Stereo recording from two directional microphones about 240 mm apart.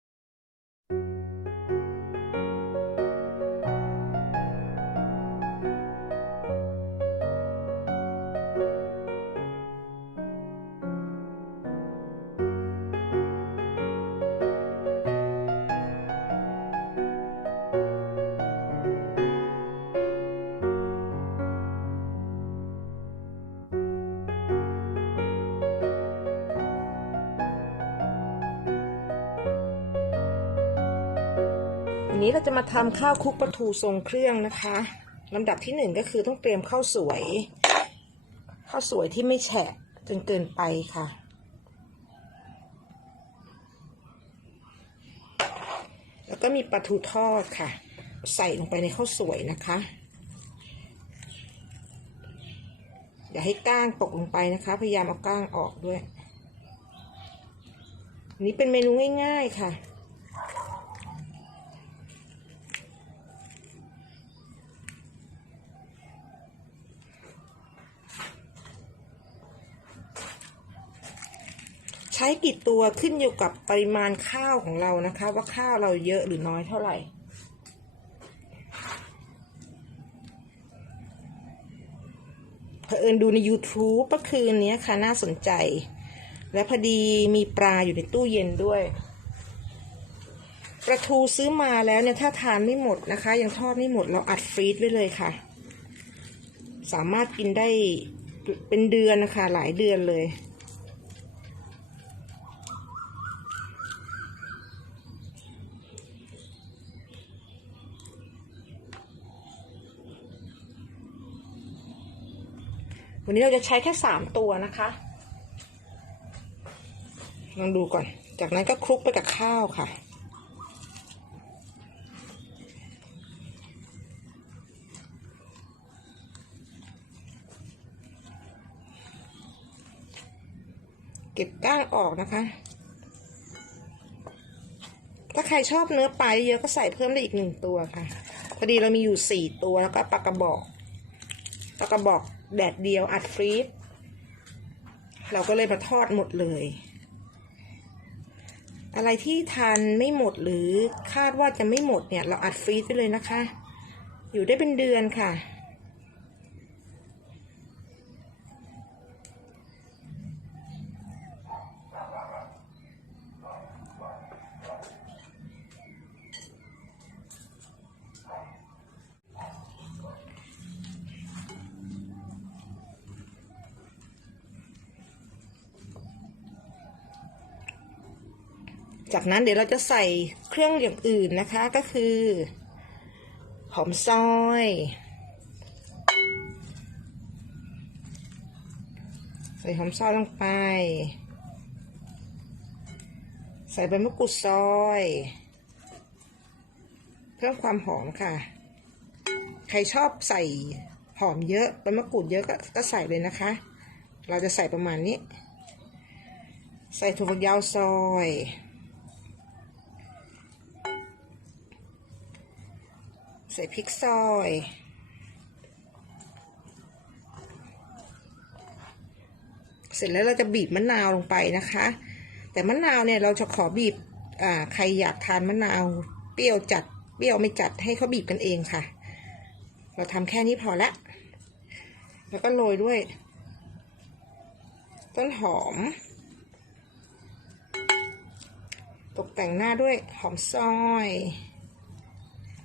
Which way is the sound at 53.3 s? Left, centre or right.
Left.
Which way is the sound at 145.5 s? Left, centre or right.
Left.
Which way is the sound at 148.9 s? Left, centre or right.
Left.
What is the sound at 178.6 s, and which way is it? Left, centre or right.
Speech, left.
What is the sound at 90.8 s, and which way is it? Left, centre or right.
Speech, left.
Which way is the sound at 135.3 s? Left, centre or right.
Left.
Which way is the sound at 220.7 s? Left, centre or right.
Left.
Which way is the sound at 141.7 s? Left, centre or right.
Left.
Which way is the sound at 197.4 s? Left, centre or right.
Left.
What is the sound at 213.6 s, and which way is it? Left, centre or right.
Speech, left.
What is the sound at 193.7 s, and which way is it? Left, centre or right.
Speech, left.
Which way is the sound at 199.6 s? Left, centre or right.
Left.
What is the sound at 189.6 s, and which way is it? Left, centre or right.
Speech, left.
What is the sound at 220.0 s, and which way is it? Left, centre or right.
Speech, left.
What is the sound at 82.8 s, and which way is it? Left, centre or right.
A woman's voice, left.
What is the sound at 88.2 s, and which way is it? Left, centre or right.
Speech, left.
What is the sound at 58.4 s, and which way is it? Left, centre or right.
A woman's voice, left.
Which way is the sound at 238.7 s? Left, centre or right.
Left.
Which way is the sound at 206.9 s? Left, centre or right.
Left.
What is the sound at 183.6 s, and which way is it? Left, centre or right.
Speech, left.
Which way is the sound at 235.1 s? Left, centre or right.
Left.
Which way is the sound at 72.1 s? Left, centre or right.
Left.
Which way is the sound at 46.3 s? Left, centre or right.
Left.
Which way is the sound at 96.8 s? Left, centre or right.
Left.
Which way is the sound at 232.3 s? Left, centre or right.
Left.